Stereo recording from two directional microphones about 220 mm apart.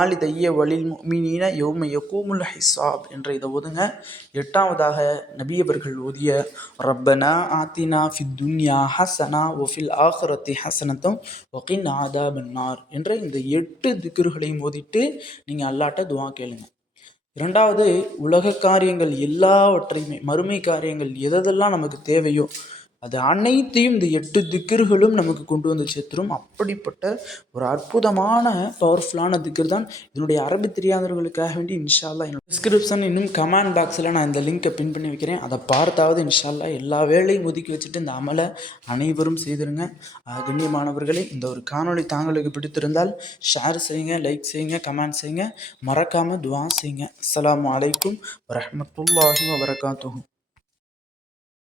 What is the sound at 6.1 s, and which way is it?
A man's voice, 10° left (ahead or behind).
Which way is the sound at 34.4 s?
25° left (ahead or behind).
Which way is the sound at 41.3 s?
Centre (ahead or behind).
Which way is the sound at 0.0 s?
Centre (ahead or behind).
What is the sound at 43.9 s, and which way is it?
Speech, 35° left (ahead or behind).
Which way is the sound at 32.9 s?
35° left (ahead or behind).